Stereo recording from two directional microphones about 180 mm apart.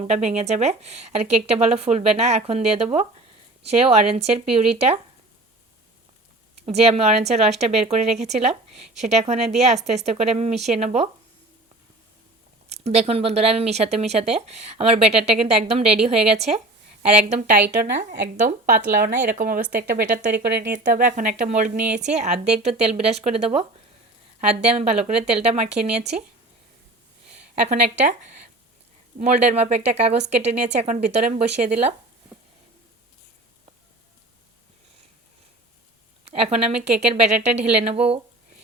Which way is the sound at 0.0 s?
35° right (ahead or behind).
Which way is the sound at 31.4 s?
40° right (ahead or behind).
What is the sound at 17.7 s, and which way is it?
A woman's voice, 60° right (ahead or behind).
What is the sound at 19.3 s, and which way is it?
Speech, 50° right (ahead or behind).